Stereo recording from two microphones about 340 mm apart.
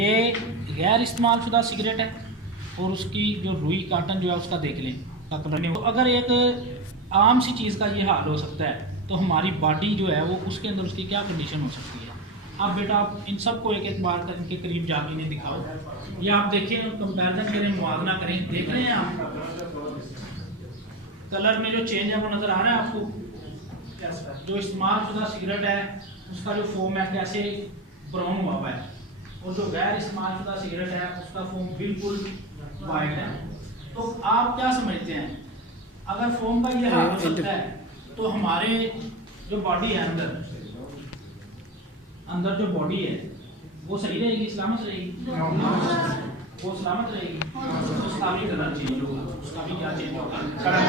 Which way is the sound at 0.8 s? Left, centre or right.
Centre.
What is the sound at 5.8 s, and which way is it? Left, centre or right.
A man's voice, right.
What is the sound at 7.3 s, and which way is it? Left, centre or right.
A man's voice, centre.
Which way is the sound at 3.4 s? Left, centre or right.
Right.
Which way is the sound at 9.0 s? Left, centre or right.
Centre.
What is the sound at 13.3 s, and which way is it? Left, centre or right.
A man's voice, centre.